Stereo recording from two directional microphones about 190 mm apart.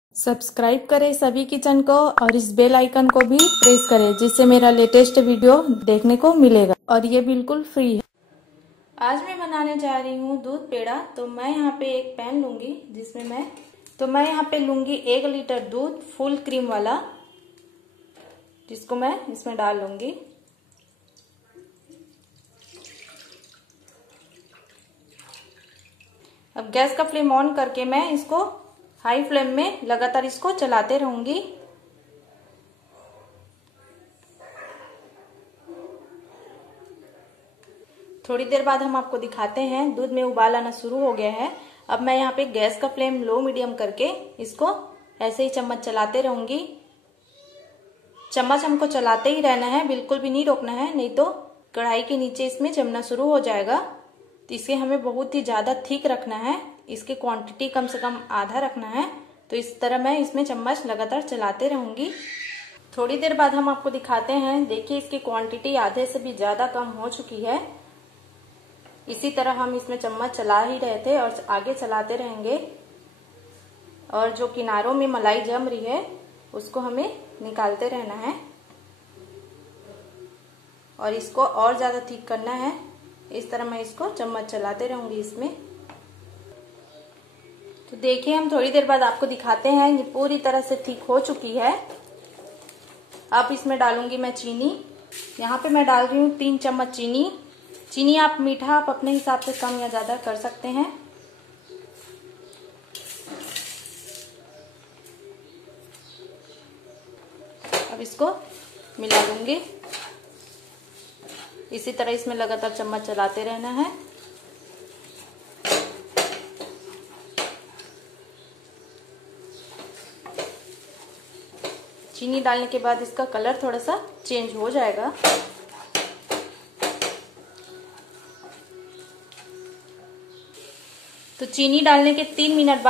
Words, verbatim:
Subscribe करें सभी kitchen को और इस बेल आइकन को भी प्रेस करें जिससे मेरा लेटेस्ट वीडियो देखने को मिलेगा और ये बिल्कुल फ्री है। आज मैं बनाने जा रही हूँ दूध पेड़ा। तो मैं यहाँ पे एक पैन लूंगी जिसमें मैं तो मैं यहाँ पे लूंगी एक लीटर दूध फुल क्रीम वाला, जिसको मैं इसमें डाल लूंगी। अब गैस का फ्लेम ऑन करके मैं इसको हाई फ्लेम में लगातार इसको चलाते रहूंगी। थोड़ी देर बाद हम आपको दिखाते हैं दूध में उबाल आना शुरू हो गया है। अब मैं यहाँ पे गैस का फ्लेम लो मीडियम करके इसको ऐसे ही चम्मच चलाते रहूंगी। चम्मच हमको चलाते ही रहना है, बिल्कुल भी नहीं रोकना है, नहीं तो कढ़ाई के नीचे इसमें जमना शुरू हो जाएगा। तो इसे हमें बहुत ही ज्यादा थिक रखना है, इसकी क्वांटिटी कम से कम आधा रखना है। तो इस तरह मैं इसमें चम्मच लगातार चलाते रहूंगी। थोड़ी देर बाद हम आपको दिखाते हैं। देखिए इसकी क्वांटिटी आधे से भी ज्यादा कम हो चुकी है। इसी तरह हम इसमें चम्मच चला ही रहे थे और आगे चलाते रहेंगे। और जो किनारों में मलाई जम रही है उसको हमें निकालते रहना है और इसको और ज्यादा थिक करना है। इस तरह मैं इसको चम्मच चलाते रहूंगी इसमें। तो देखिए हम थोड़ी देर बाद आपको दिखाते हैं, ये पूरी तरह से थिक हो चुकी है। अब इसमें डालूंगी मैं चीनी। यहाँ पे मैं डाल रही हूँ तीन चम्मच चीनी। चीनी आप मीठा आप अपने हिसाब से कम या ज्यादा कर सकते हैं। अब इसको मिला लूंगी। इसी तरह इसमें लगातार चम्मच चलाते रहना है। चीनी डालने के बाद इसका कलर थोड़ा सा चेंज हो जाएगा। तो चीनी डालने के तीन मिनट बाद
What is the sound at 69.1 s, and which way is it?
A woman's voice, 10° right (ahead or behind).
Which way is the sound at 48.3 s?
Centre (ahead or behind).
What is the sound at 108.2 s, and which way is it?
Speech, 5° left (ahead or behind).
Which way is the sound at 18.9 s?
10° right (ahead or behind).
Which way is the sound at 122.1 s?
Centre (ahead or behind).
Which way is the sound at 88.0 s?
5° left (ahead or behind).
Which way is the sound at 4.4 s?
20° left (ahead or behind).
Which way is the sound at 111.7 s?
Centre (ahead or behind).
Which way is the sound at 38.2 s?
Centre (ahead or behind).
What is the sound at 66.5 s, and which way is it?
A woman's voice, 10° right (ahead or behind).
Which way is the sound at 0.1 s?
20° left (ahead or behind).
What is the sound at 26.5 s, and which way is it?
A woman's voice, centre (ahead or behind).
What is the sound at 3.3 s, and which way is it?
A woman's voice, centre (ahead or behind).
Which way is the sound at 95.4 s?
15° left (ahead or behind).